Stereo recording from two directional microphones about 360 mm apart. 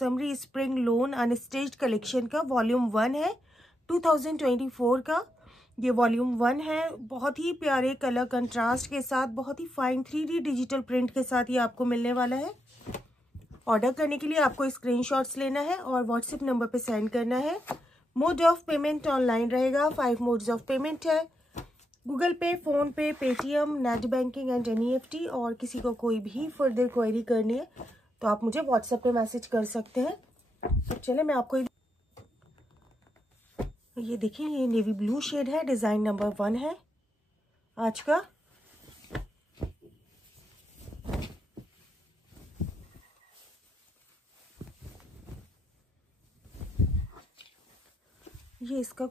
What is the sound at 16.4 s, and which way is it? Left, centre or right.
Speech, centre.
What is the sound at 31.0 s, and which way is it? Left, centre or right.
Speech, centre.